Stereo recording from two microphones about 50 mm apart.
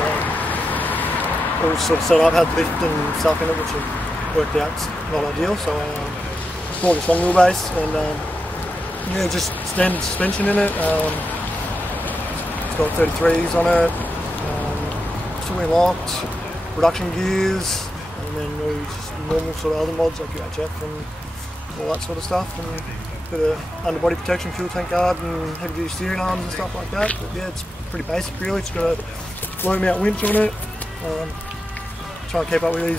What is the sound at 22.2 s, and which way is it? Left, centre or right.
Speech, centre.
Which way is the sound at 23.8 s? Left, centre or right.
Centre.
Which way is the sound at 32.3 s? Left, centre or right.
Centre.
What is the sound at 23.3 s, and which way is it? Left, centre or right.
Speech, left.